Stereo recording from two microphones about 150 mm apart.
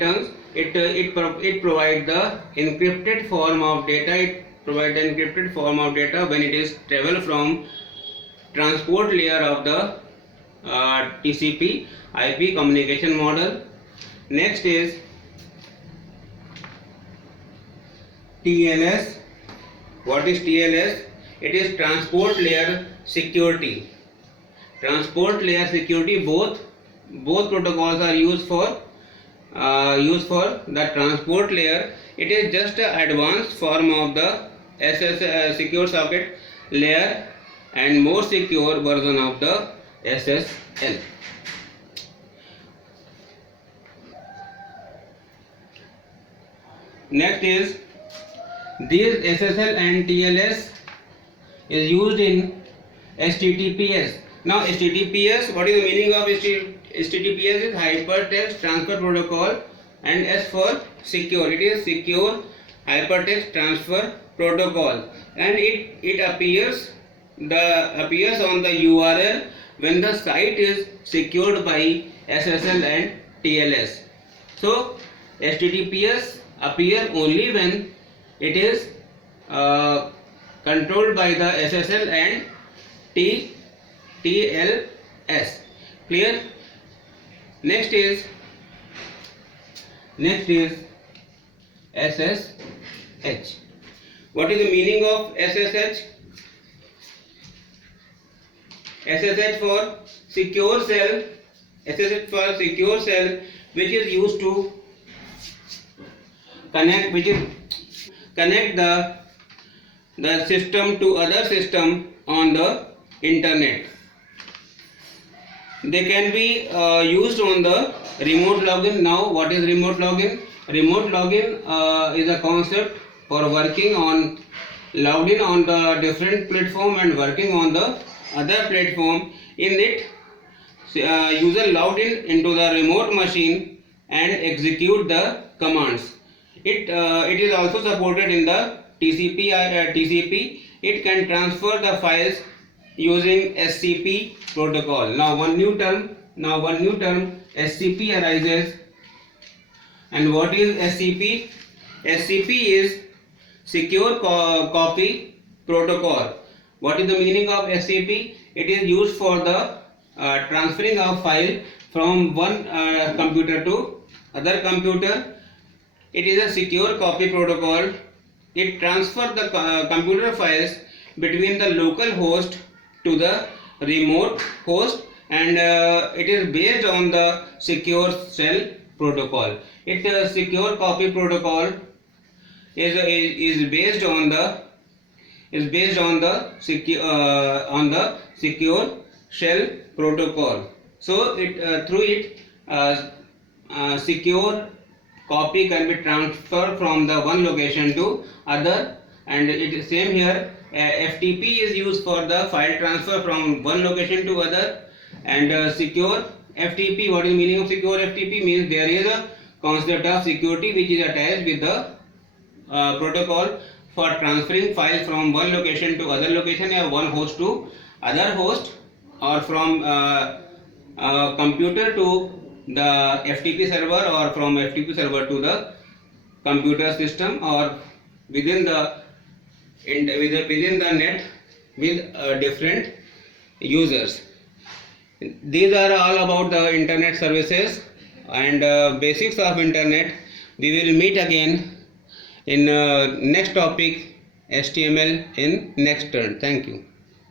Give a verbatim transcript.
it uh, it pro it provide the encrypted form of data. It provide the encrypted form of data when it is travel from transport layer of the uh, T C P I P communication model. Next is T L S. What is T L S? It is transport layer security. Transport layer security, both both protocols are used for uh, used for the transport layer. It is just an advanced form of the S S uh, secure socket layer and more secure version of the S S L. Next is these S S L and T L S is used in H T T P S. Now H T T P S, what is the meaning of H T T P S? Is Hypertext Transfer Protocol, and S for secure. It is secure hypertext transfer protocol, and it it appears the appears on the U R L when the site is secured by S S L and T L S. So H T T P S appear only when it is uh, controlled by the S S L and T L S. Clear? Next is next is S S H. What is the meaning of S S H? S S H for secure cell. S S H for secure cell, which is used to connect, which is connect the the system to other system on the internet. They can be uh, used on the remote login. Now, what is remote login? Remote login uh, is a concept for working on logged in on the different platform and working on the other platform. In it, uh, user logged in into the remote machine and execute the commands. It uh, it is also supported in the T C P. Uh, T C P. It can transfer the files using S C P protocol. Now one new term. Now one new term S C P arises. And what is S C P? S C P is secure co copy protocol. What is the meaning of S C P? It is used for the uh, transferring of file from one uh, computer to other computer. It is a secure copy protocol. It transfers the uh, computer files between the local host to the remote host, and uh, it is based on the secure cell protocol. It uh, secure copy protocol is uh, is based on the is based on the secure uh, on the secure shell protocol. So it uh, through it uh, uh, secure copy can be transferred from the one location to other, and it is same here. Uh, F T P is used for the file transfer from one location to other, and uh, secure F T P. What is the meaning of secure F T P? Means there is a concept of security which is attached with the uh, protocol for transferring files from one location to other location, or one host to other host, or from uh, uh, computer to the F T P server, or from F T P server to the computer system, or within the in within the net with uh, different users. These are all about the internet services and uh, basics of internet. We will meet again in uh, next topic, H T M L in next turn. Thank you.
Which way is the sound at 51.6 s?
25° left (ahead or behind).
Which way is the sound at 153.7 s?
60° left (ahead or behind).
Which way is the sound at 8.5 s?
50° left (ahead or behind).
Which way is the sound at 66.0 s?
65° left (ahead or behind).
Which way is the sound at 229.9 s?
65° left (ahead or behind).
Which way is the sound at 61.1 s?
70° left (ahead or behind).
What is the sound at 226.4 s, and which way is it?
Speech, 50° left (ahead or behind).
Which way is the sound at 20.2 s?
50° left (ahead or behind).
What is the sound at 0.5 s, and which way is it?
Speech, 50° left (ahead or behind).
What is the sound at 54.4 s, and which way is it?
A man's voice, 50° left (ahead or behind).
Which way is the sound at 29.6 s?
45° left (ahead or behind).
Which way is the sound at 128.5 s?
50° left (ahead or behind).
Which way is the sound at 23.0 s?
60° left (ahead or behind).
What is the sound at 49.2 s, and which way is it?
Speech, 25° left (ahead or behind).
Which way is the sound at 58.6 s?
55° left (ahead or behind).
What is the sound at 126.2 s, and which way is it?
Speech, 45° left (ahead or behind).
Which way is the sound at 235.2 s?
60° left (ahead or behind).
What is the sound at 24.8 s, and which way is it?
Speech, 55° left (ahead or behind).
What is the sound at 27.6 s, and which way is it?
Speech, 50° left (ahead or behind).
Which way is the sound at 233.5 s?
60° left (ahead or behind).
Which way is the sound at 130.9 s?
50° left (ahead or behind).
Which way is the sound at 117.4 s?
50° left (ahead or behind).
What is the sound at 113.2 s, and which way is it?
Speech, 55° left (ahead or behind).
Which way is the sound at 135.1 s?
50° left (ahead or behind).